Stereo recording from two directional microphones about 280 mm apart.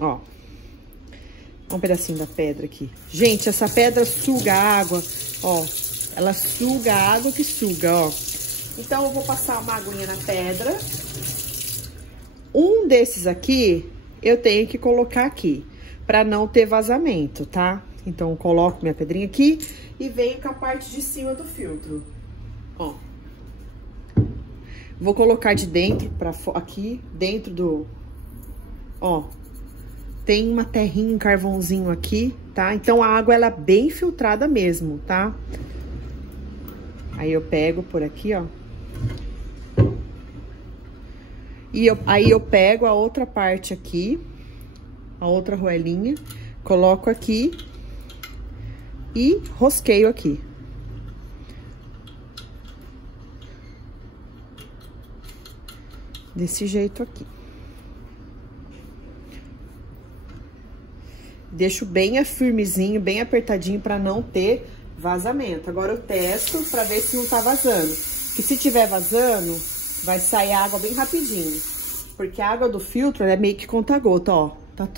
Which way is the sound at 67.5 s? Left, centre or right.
Right.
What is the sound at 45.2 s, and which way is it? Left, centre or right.
A woman's voice, right.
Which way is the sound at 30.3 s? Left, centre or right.
Right.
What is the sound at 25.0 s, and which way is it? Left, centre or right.
A woman's voice, right.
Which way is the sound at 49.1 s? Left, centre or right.
Right.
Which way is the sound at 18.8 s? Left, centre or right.
Right.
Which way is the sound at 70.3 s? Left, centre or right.
Right.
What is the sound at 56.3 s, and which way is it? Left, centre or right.
Speech, right.